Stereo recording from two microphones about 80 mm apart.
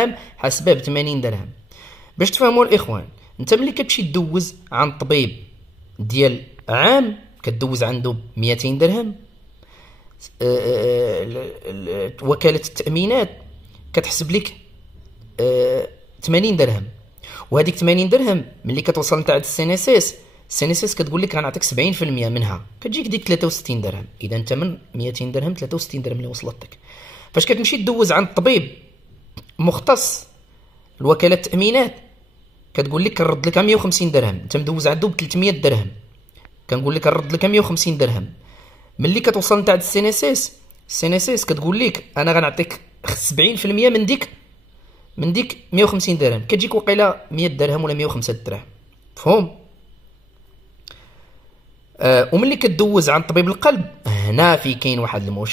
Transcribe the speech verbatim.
حاسبها ب ثمانين درهم. باش تفهموا الاخوان، انت ملي كتمشي تدوز عند طبيب ديال عام كتدوز عنده مئتين درهم، وكالة التأمينات كتحسب لك ثمانين درهم، وهذيك ثمانين درهم ملي كتوصل نتا عند السي ان اس اس السي ان اس اس كتقول لك غنعطيك سبعين في المية منها، كتجيك ديك ثلاثة وستين درهم. اذا انت من مئتين درهم ثلاثة وستين درهم اللي وصلتك. فاش كتمشي تدوز عند طبيب مختص الوكالة التأمينات كتقول لك كنرد لك مئة وخمسين درهم، انت مدوز عنده ب ثلاثمية درهم، كنقول لك نرد لك مئة وخمسين درهم. ملي كتوصل نتا عند السي ان اس اس السي ان اس اس كتقول لك انا غنعطيك سبعين في المية من ديك من ديك مئة وخمسين درهم، كتجيك وقيله مئة درهم ولا مئة وخمسة درهم. مفهوم؟ آه وملي كتدوز عند طبيب القلب هنا في كاين واحد المشكل.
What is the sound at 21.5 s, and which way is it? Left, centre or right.
Speech, left.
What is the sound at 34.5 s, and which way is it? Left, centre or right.
Speech, left.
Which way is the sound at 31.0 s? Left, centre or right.
Left.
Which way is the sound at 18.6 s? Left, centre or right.
Left.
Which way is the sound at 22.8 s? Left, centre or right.
Left.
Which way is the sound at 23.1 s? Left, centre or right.
Left.